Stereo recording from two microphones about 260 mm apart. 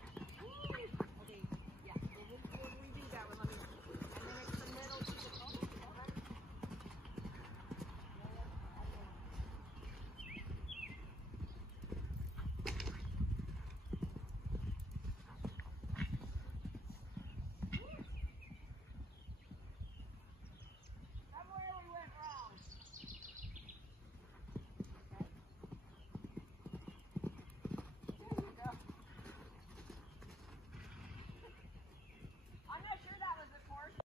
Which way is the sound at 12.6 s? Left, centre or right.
Centre.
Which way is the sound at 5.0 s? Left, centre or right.
Centre.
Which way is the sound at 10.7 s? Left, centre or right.
Left.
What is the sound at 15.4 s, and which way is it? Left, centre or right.
Horse, centre.